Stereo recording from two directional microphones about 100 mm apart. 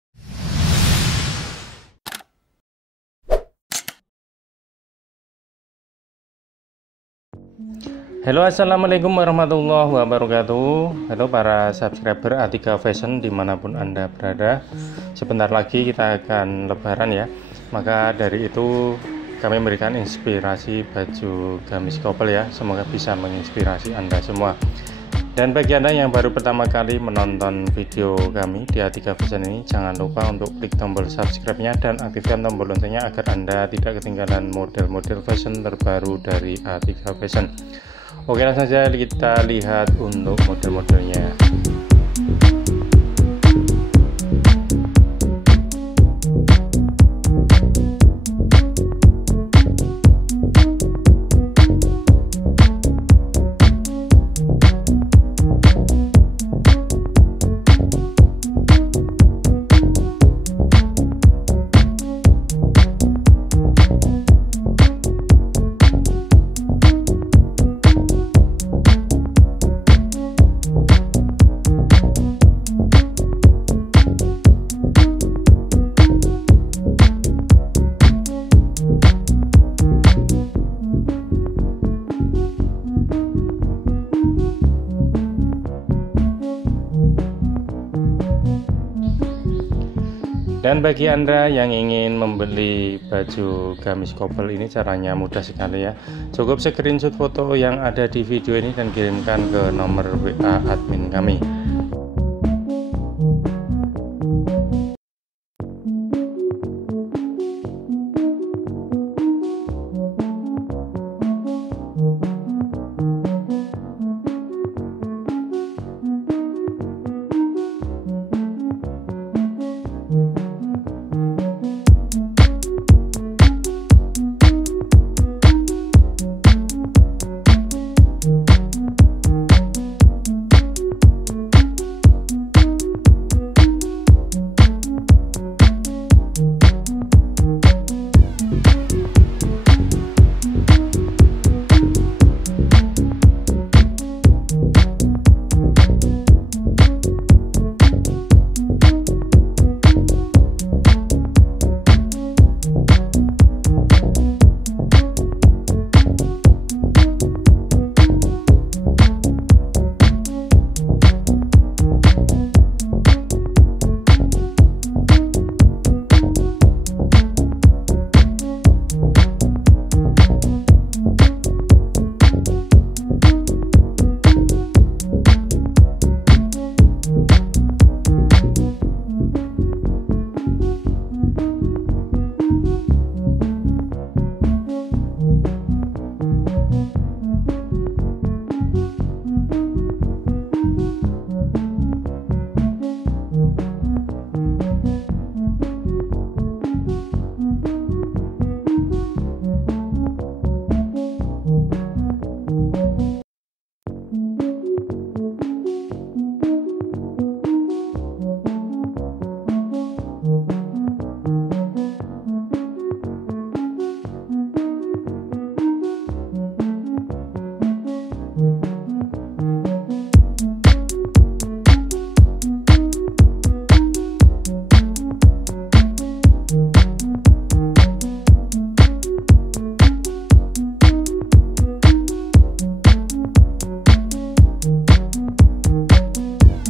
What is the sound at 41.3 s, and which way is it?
Music, centre (ahead or behind).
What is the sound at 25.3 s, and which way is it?
Speech, 35° right (ahead or behind).